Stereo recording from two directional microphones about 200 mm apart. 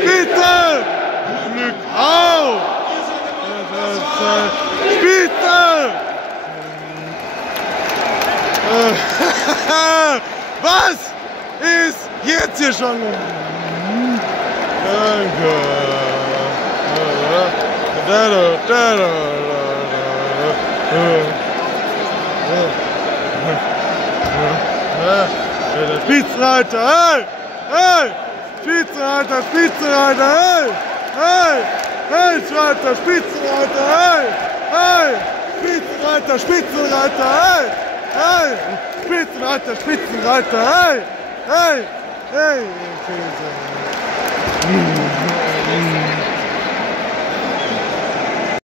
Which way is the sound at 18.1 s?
Centre (ahead or behind).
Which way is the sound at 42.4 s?
10° right (ahead or behind).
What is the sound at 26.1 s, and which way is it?
A man's voice, 5° left (ahead or behind).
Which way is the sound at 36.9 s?
15° left (ahead or behind).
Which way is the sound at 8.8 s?
Centre (ahead or behind).